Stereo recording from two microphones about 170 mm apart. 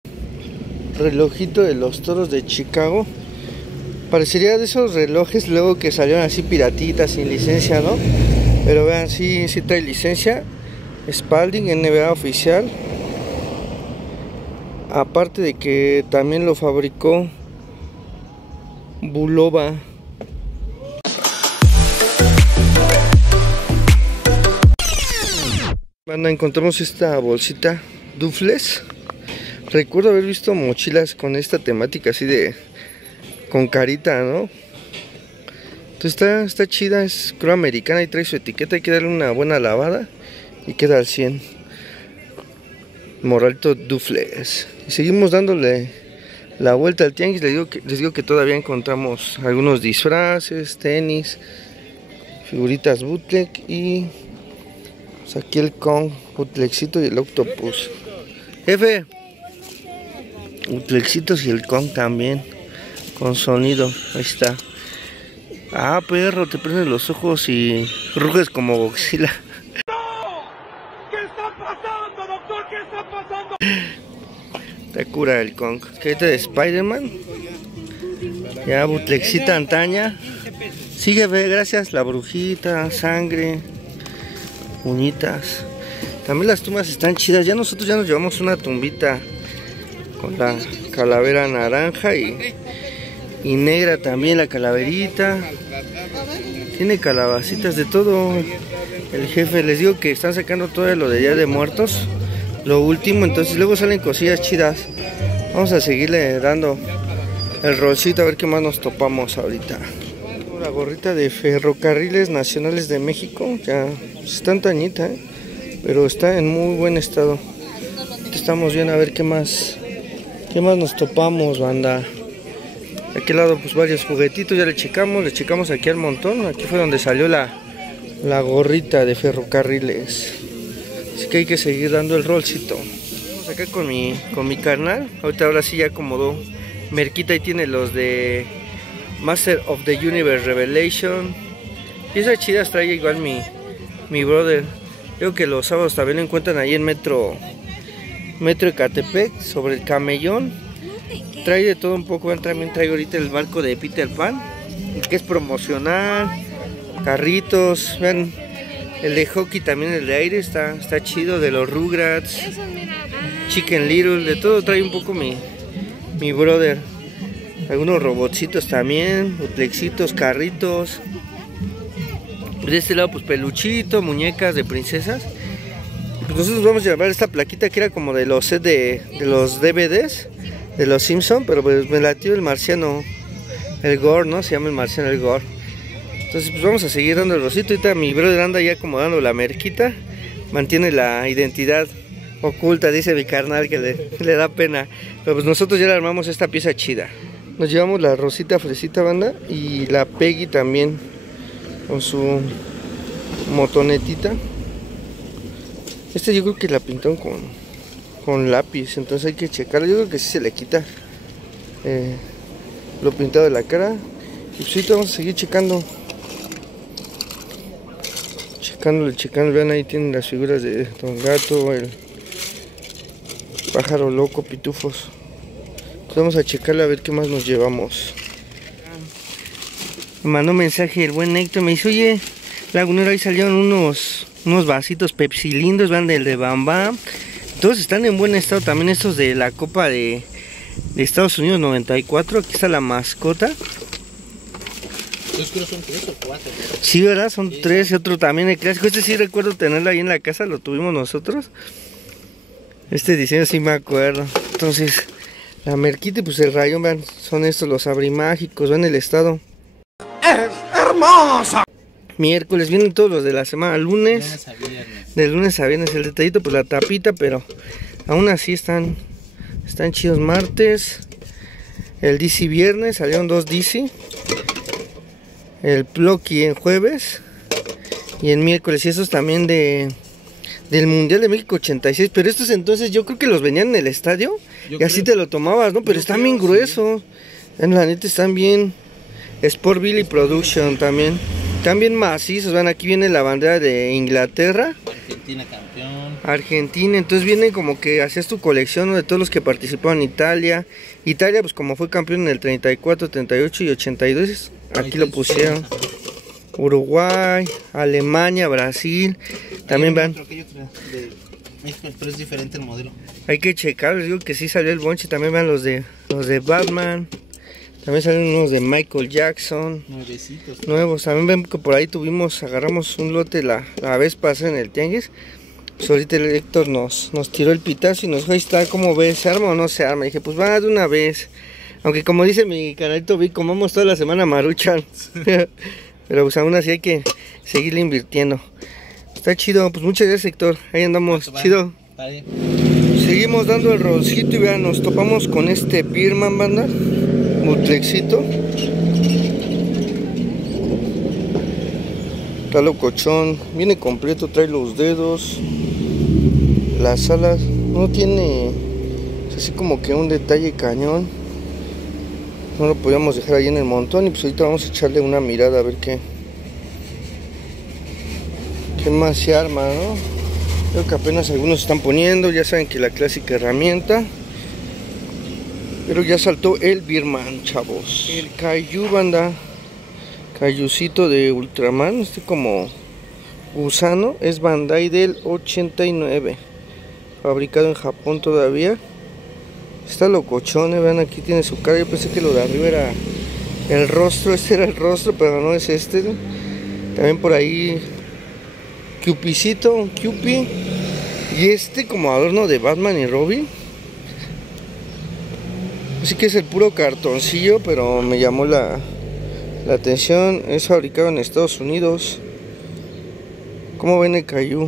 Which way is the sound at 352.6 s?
20° left (ahead or behind).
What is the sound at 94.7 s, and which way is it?
Speech, 15° left (ahead or behind).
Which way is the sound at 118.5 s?
15° left (ahead or behind).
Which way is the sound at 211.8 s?
15° left (ahead or behind).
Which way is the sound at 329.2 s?
20° left (ahead or behind).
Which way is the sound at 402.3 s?
20° left (ahead or behind).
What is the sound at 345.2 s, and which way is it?
Speech, 10° left (ahead or behind).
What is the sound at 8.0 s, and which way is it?
Vehicle, 70° left (ahead or behind).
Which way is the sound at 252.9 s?
15° left (ahead or behind).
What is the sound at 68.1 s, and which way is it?
Speech, centre (ahead or behind).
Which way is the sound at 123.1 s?
15° left (ahead or behind).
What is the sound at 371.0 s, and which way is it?
Speech, 20° left (ahead or behind).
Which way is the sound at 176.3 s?
15° left (ahead or behind).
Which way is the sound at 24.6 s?
Centre (ahead or behind).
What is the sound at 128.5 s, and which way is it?
Speech, 30° left (ahead or behind).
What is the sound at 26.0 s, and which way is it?
Speech, 10° left (ahead or behind).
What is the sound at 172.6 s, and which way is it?
Speech, 10° left (ahead or behind).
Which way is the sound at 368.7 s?
10° left (ahead or behind).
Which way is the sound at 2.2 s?
10° left (ahead or behind).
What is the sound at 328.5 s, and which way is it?
Speech, 30° left (ahead or behind).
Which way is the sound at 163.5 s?
5° left (ahead or behind).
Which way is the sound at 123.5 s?
10° left (ahead or behind).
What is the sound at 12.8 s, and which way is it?
Vehicle, 75° left (ahead or behind).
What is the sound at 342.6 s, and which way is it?
Vehicle, 40° right (ahead or behind).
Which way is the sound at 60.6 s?
5° left (ahead or behind).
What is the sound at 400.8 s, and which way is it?
Vehicle, 90° left.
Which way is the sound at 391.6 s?
15° left (ahead or behind).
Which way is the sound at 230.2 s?
10° left (ahead or behind).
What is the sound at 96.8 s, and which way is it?
Speech, 10° left (ahead or behind).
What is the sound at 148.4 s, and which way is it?
Speech, 5° left (ahead or behind).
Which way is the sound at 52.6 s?
5° left (ahead or behind).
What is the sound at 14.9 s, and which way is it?
Speech, 15° left (ahead or behind).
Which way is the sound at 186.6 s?
20° left (ahead or behind).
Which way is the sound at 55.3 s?
15° left (ahead or behind).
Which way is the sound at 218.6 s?
10° left (ahead or behind).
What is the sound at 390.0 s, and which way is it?
Speech, 15° left (ahead or behind).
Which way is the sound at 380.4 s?
10° left (ahead or behind).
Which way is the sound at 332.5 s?
10° right (ahead or behind).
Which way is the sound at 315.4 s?
20° left (ahead or behind).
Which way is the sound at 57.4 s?
5° left (ahead or behind).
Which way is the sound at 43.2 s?
10° left (ahead or behind).